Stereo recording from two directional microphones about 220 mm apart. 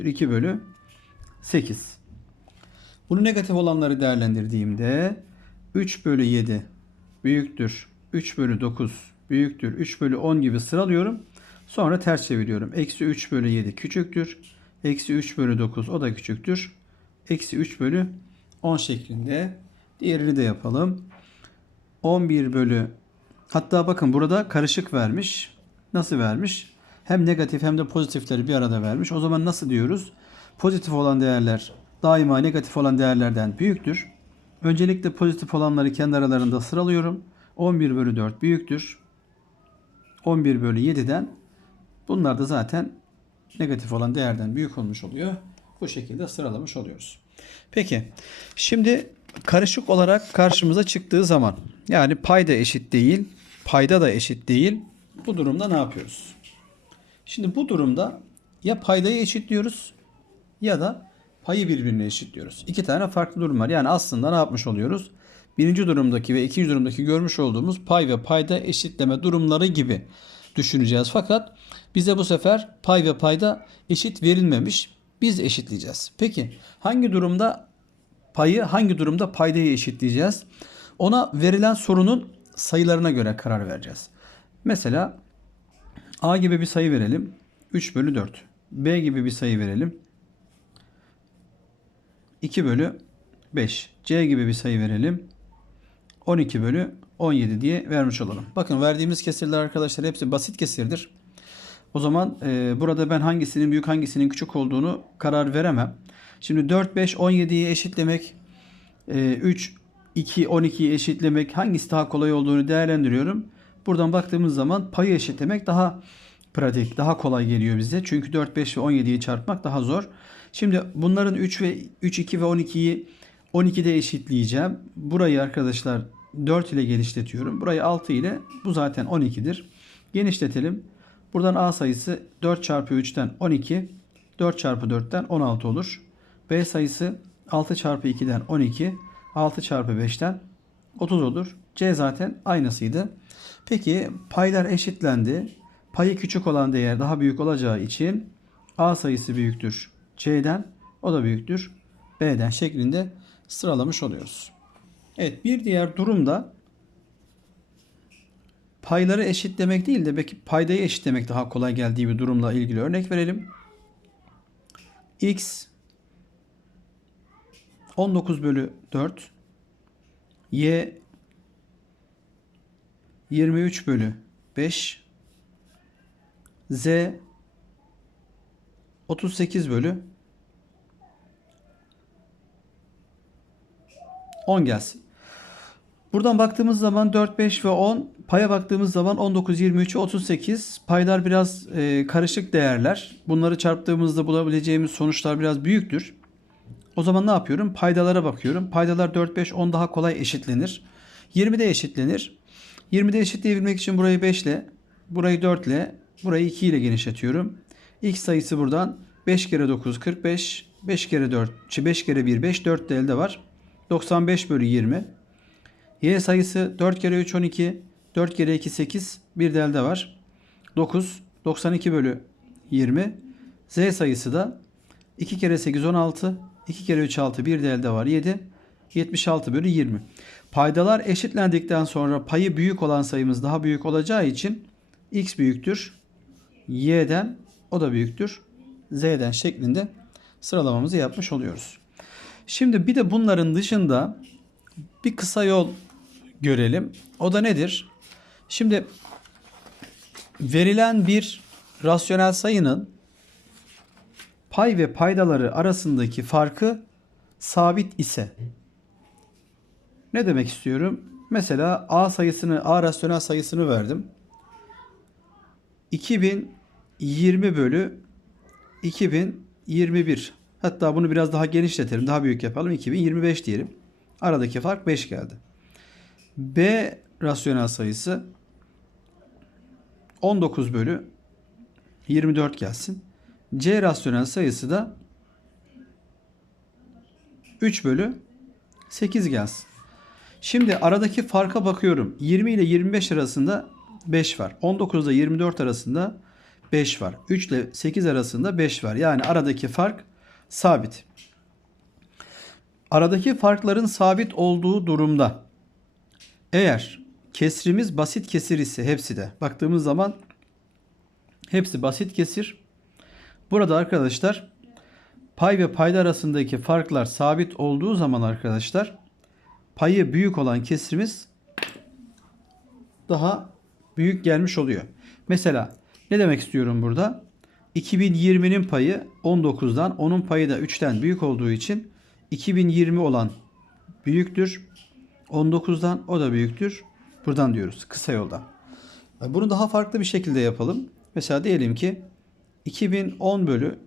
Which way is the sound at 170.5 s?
Centre (ahead or behind).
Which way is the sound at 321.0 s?
Centre (ahead or behind).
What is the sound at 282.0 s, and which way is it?
Speech, centre (ahead or behind).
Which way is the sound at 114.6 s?
5° left (ahead or behind).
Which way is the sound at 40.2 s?
10° left (ahead or behind).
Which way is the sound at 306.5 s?
Centre (ahead or behind).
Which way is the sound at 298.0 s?
Centre (ahead or behind).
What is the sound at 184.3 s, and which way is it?
Speech, centre (ahead or behind).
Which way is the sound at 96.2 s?
5° left (ahead or behind).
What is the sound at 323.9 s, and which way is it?
A man's voice, centre (ahead or behind).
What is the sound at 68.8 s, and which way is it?
Speech, 20° left (ahead or behind).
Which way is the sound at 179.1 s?
Centre (ahead or behind).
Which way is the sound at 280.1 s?
Centre (ahead or behind).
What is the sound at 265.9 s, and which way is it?
A man's voice, centre (ahead or behind).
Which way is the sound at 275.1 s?
Centre (ahead or behind).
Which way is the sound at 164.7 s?
Centre (ahead or behind).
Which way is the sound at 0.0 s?
5° left (ahead or behind).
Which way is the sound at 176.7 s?
5° left (ahead or behind).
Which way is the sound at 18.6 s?
15° left (ahead or behind).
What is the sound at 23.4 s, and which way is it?
A man's voice, 15° left (ahead or behind).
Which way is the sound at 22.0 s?
10° left (ahead or behind).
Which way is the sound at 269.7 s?
Centre (ahead or behind).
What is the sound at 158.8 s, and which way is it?
Speech, 5° left (ahead or behind).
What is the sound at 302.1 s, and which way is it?
Speech, 10° left (ahead or behind).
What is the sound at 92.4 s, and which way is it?
Speech, centre (ahead or behind).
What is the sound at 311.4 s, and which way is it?
A man's voice, 5° right (ahead or behind).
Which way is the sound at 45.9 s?
25° left (ahead or behind).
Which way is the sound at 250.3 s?
Centre (ahead or behind).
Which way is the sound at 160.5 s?
Centre (ahead or behind).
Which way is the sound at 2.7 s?
20° left (ahead or behind).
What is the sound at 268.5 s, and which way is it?
Cat, centre (ahead or behind).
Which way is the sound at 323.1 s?
20° left (ahead or behind).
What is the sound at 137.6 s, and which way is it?
Speech, 10° left (ahead or behind).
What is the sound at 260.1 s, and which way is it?
Speech, 5° left (ahead or behind).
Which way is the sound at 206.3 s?
Centre (ahead or behind).